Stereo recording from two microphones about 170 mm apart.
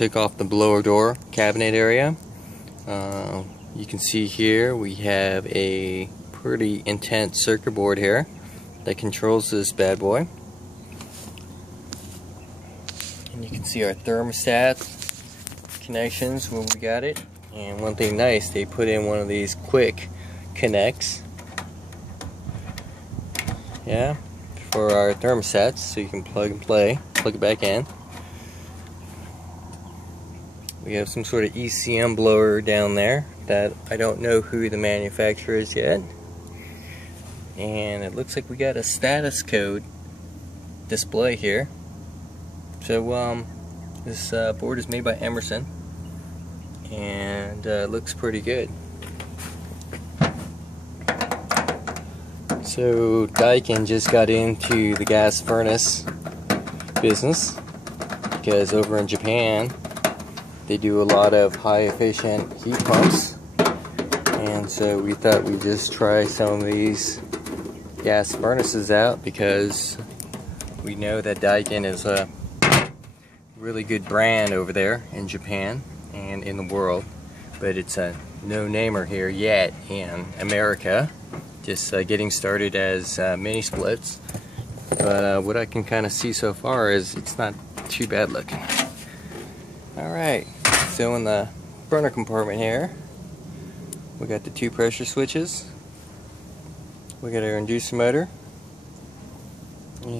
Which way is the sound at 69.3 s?
Centre (ahead or behind).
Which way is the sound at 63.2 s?
10° left (ahead or behind).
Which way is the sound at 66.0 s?
15° left (ahead or behind).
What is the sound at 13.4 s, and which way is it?
Speech, 10° left (ahead or behind).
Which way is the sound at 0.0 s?
5° left (ahead or behind).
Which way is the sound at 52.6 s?
Centre (ahead or behind).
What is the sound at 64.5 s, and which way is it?
Speech, 15° left (ahead or behind).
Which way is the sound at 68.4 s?
20° left (ahead or behind).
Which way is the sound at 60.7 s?
15° left (ahead or behind).